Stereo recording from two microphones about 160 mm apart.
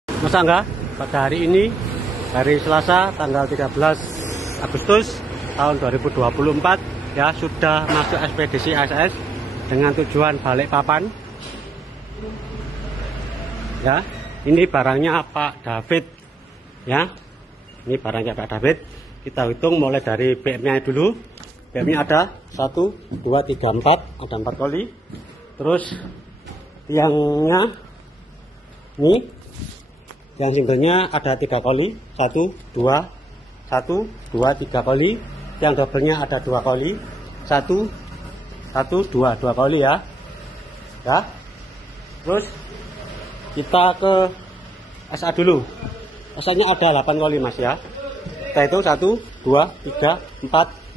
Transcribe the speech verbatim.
Masangga, pada hari ini, hari Selasa tanggal tiga belas Agustus tahun dua ribu dua puluh empat, ya sudah masuk ekspedisi A S S dengan tujuan Balikpapan. Ya, ini barangnya Pak David. Ya, ini barangnya Pak David. Kita hitung mulai dari B M-nya dulu. B M-nya ada satu, dua, tiga, empat, ada empat koli. Terus tiangnya ini, yang singlenya ada tiga koli, satu, dua, satu, dua, tiga koli. Yang doublenya ada dua koli, satu, satu, dua, dua koli ya. Ya. Terus kita ke S A dulu. S A-nya ada delapan koli mas ya. Kita hitung satu, dua, tiga, empat,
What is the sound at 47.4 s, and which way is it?
A man's voice, 20° left (ahead or behind).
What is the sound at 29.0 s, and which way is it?
A man's voice, 30° left (ahead or behind).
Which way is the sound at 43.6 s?
35° left (ahead or behind).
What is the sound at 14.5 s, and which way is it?
Speech, 5° right (ahead or behind).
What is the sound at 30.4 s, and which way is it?
A man's voice, 45° left (ahead or behind).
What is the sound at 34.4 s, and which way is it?
A man's voice, 25° left (ahead or behind).